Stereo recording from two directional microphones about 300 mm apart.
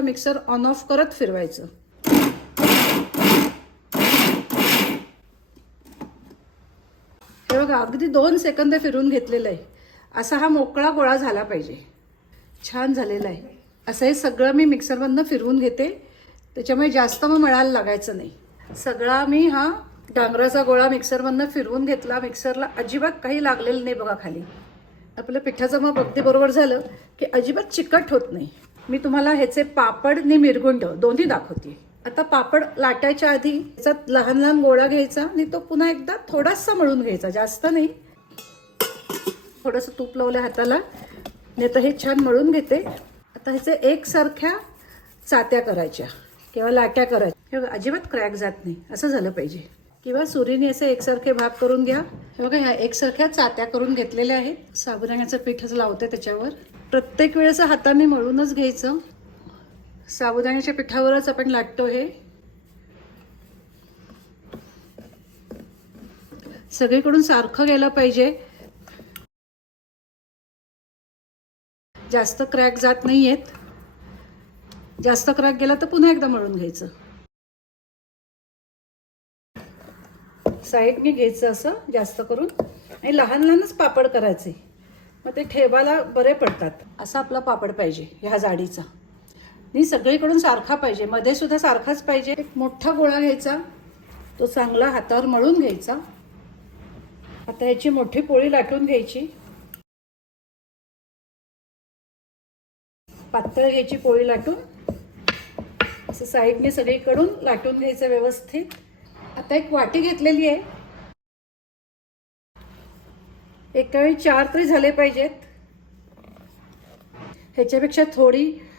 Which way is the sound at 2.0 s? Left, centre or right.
Centre.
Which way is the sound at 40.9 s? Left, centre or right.
Centre.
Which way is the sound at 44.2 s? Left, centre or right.
Centre.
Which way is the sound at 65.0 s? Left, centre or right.
Centre.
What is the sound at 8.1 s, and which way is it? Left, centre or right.
A woman's voice, centre.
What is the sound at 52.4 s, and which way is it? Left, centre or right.
A woman's voice, left.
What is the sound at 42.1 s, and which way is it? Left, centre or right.
A woman's voice, centre.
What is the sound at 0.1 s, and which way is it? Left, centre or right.
Speech, centre.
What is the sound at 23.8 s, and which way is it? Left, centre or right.
A woman's voice, centre.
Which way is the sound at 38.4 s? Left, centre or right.
Centre.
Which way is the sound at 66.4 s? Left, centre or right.
Left.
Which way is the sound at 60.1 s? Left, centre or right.
Centre.